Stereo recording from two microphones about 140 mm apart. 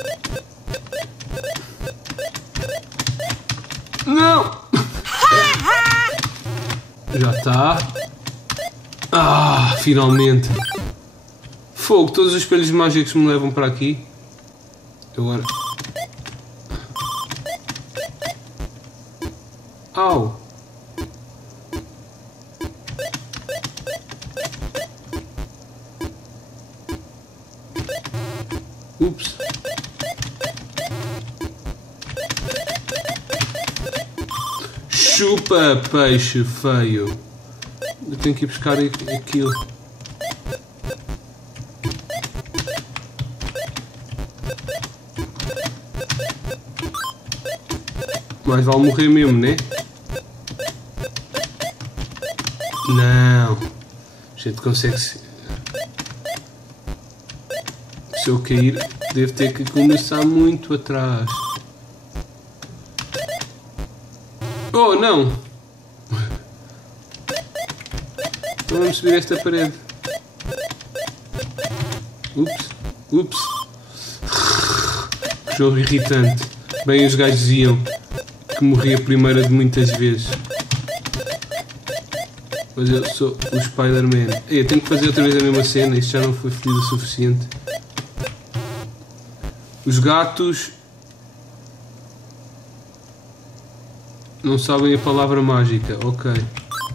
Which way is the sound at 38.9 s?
Centre (ahead or behind).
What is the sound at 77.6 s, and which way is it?
Music, centre (ahead or behind).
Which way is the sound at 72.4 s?
Centre (ahead or behind).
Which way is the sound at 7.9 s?
5° right (ahead or behind).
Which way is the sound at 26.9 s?
Centre (ahead or behind).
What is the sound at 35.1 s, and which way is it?
Speech, 5° right (ahead or behind).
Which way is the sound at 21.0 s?
Centre (ahead or behind).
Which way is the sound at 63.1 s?
Centre (ahead or behind).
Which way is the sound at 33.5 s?
Centre (ahead or behind).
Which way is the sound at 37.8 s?
5° right (ahead or behind).